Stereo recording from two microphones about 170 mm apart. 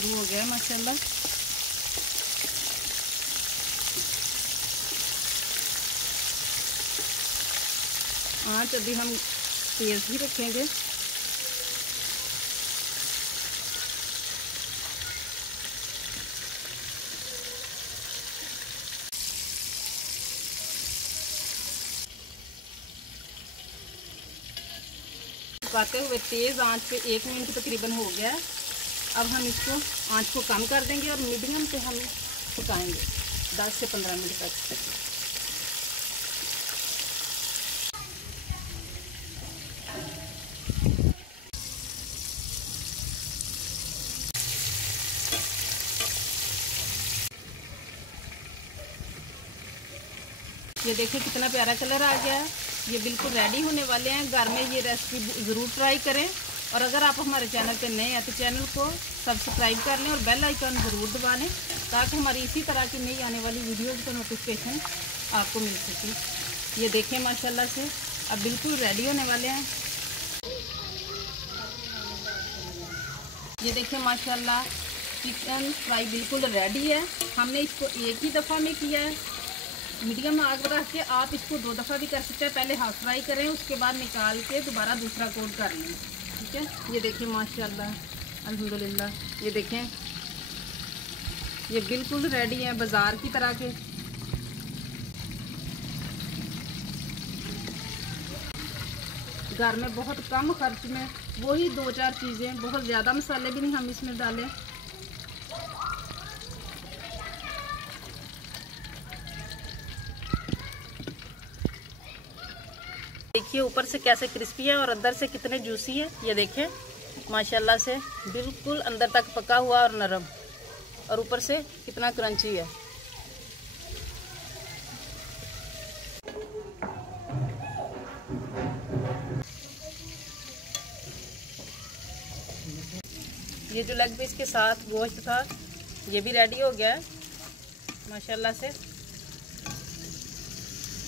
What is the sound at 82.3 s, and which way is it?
Speech, 45° left (ahead or behind).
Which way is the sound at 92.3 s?
10° left (ahead or behind).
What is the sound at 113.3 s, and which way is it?
Speech, 10° left (ahead or behind).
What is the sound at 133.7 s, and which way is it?
Speech, 15° left (ahead or behind).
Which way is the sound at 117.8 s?
15° left (ahead or behind).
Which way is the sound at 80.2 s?
35° left (ahead or behind).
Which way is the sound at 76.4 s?
35° left (ahead or behind).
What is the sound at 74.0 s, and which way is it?
Speech, 25° left (ahead or behind).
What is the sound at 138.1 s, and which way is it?
Speech, 15° left (ahead or behind).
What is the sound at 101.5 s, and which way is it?
Speech, 35° left (ahead or behind).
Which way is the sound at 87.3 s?
30° left (ahead or behind).